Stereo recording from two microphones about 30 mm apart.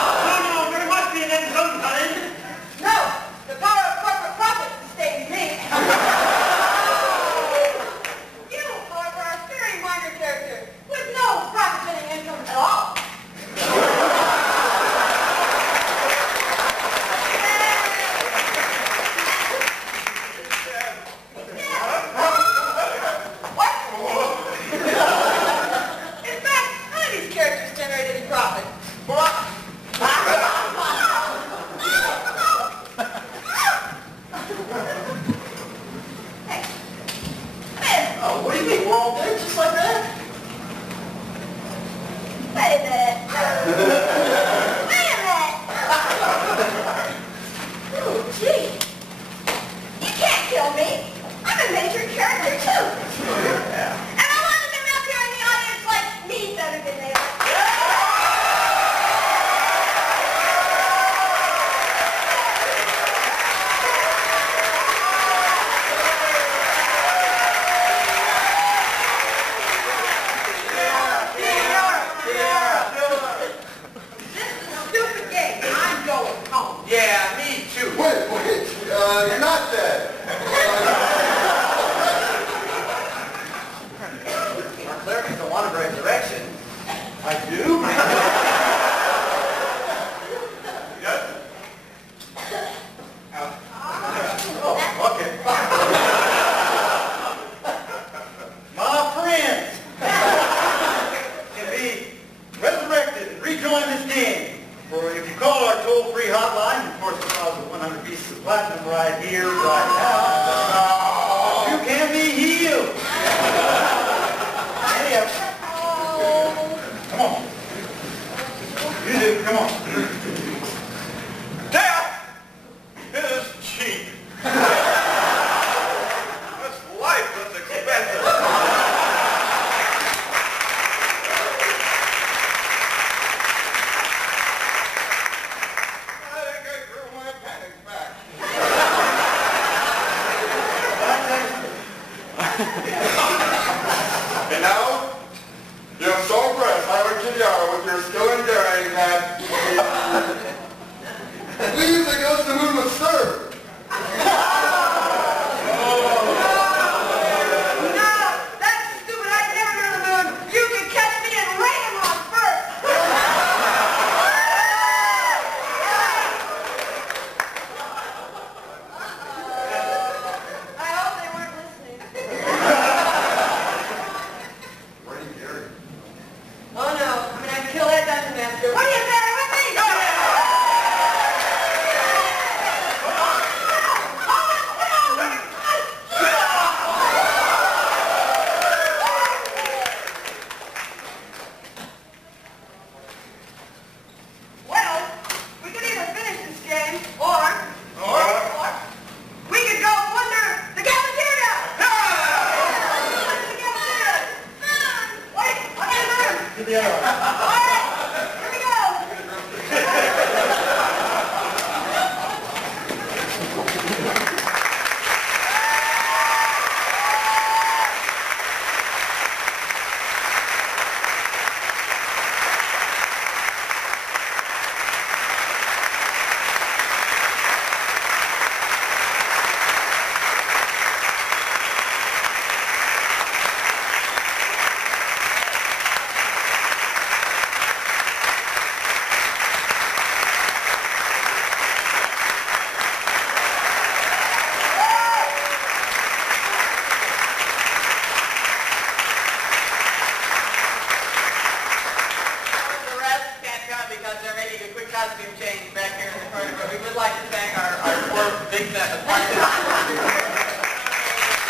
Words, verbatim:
No, no, there must be an end some kind. No, the power of corporate profit sustains me. You, however, are a very minor character with no profit-generating income at all.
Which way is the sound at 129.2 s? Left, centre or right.
Centre.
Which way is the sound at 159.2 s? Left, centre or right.
Centre.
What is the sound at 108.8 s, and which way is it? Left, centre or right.
Music, centre.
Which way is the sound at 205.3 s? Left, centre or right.
Centre.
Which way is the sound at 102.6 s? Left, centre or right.
Centre.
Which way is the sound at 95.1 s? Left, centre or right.
Centre.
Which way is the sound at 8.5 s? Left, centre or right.
Centre.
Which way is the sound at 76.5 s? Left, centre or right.
Centre.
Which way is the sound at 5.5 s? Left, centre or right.
Centre.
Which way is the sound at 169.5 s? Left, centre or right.
Centre.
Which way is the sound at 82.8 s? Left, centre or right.
Centre.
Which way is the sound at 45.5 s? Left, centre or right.
Centre.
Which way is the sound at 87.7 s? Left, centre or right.
Centre.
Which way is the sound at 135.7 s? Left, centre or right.
Centre.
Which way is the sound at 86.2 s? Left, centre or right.
Left.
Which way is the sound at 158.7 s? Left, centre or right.
Centre.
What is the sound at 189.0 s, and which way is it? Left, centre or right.
Applause, centre.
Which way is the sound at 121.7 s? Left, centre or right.
Centre.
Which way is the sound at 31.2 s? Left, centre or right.
Centre.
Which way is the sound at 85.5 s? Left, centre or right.
Centre.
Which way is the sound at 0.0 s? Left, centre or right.
Centre.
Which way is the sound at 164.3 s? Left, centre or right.
Centre.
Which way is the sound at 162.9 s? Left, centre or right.
Centre.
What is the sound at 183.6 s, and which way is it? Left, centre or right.
Fowl, centre.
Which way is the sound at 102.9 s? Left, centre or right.
Centre.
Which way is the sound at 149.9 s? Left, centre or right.
Centre.